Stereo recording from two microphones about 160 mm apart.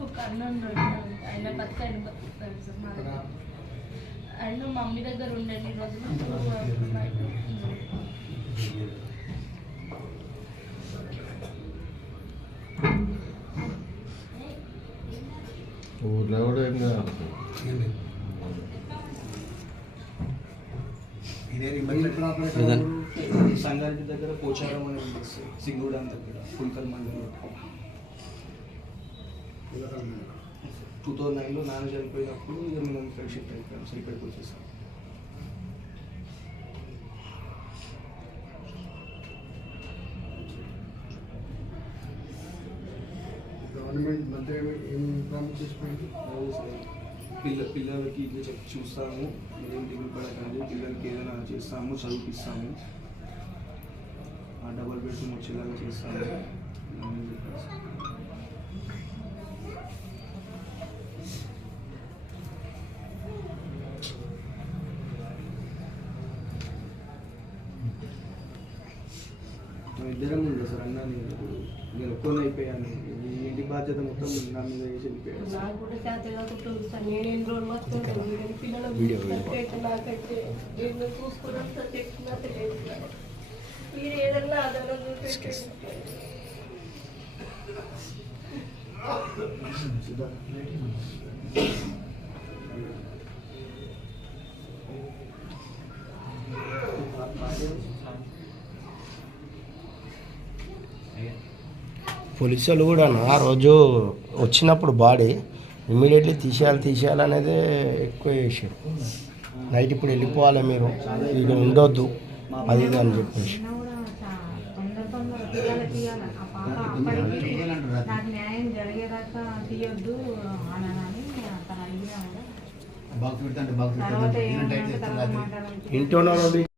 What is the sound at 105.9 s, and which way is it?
Speech, 45° right (ahead or behind).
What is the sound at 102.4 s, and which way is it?
A man's voice, 50° right (ahead or behind).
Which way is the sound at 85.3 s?
90° right.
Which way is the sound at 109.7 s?
70° right (ahead or behind).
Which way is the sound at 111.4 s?
40° right (ahead or behind).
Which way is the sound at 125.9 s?
10° left (ahead or behind).